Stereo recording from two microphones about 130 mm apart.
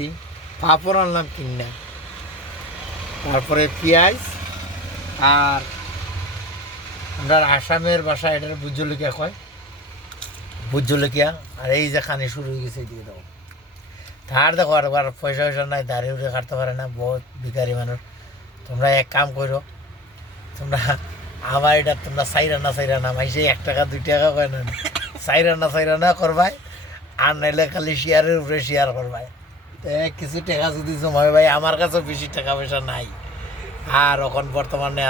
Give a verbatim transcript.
পাঁপড় আনলাম কিনা, তারপরে পেঁয়াজ, আর আমরা আসামের ভাষা এটার ভোট জলকিয়া কয়, ভোট জলকিয়া। আর এই যে খানি শুরু হয়ে গেছে এদিকে দেখো, তার দেখো আর পয়সা পয়সা নাই, দাঁড়িয়ে উঠে কাটতে পারে না, বহুত ভিখারি মানুষ। তোমরা এক কাম করো, তোমরা আমার এটা তোমরা চাইরা না চাইরা না মাইসে এক টাকা দুই টাকা কয় না, চাইরা না চাইরা না করবাই, আর নাইলে খালি শেয়ারের উপরে শেয়ার করবাই। কিছু টাকা যদি জমাবে ভাই, আমার কাছেও বেশি টাকা পয়সা নাই, আর এখন বর্তমানে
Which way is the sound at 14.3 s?
30° left (ahead or behind).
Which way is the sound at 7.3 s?
45° left (ahead or behind).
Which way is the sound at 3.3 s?
65° left (ahead or behind).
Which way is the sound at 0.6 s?
60° left (ahead or behind).